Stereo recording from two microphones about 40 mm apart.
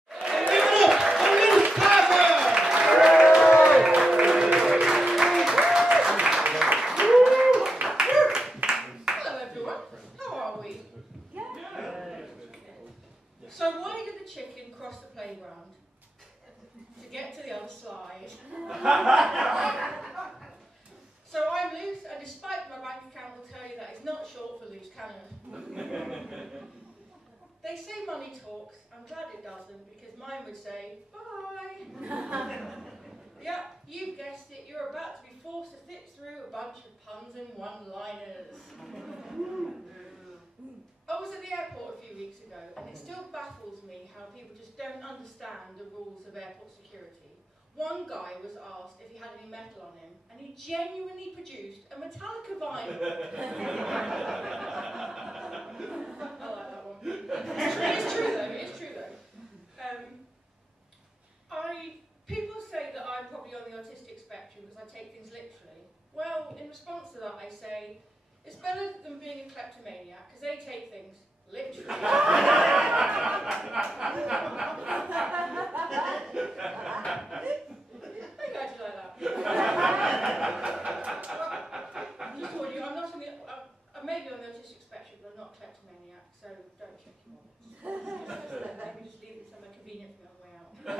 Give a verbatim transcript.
So why did the chicken cross the playground to get to the other slide? So I'm loose, and despite my bank account will tell you that it's not short for loose cannon. They say money talks. I'm glad it doesn't, because mine would say, bye. Yep, you've guessed it. You're about to be forced to sit through a bunch of puns and one-liners. I was at the airport a few weeks ago, and it still baffles me how people just don't understand the rules of airport security. One guy was asked if he had any metal on him, and he genuinely produced a Metallica vinyl. I like that one. It's true, it's true though, it is true though. Um, I, people say that I'm probably on the autistic spectrum because I take things literally. Well, in response to that I say, it's better than being a kleptomaniac, because they take things literally. I'm glad you like that. Just told you, I'm not on the, uh, I may be on the autistic spectrum, but I'm not a kleptomaniac, so don't check your wallets. Maybe just leave it somewhere convenient for me on the way out.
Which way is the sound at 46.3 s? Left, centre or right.
Centre.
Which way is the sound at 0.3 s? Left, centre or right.
Centre.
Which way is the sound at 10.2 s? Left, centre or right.
Centre.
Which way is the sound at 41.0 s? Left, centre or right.
Centre.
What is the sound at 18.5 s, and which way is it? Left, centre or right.
Chuckle, centre.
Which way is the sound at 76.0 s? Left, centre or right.
Right.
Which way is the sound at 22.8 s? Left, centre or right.
Centre.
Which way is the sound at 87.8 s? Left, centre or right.
Right.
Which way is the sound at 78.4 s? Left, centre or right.
Centre.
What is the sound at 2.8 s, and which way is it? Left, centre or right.
Applause, centre.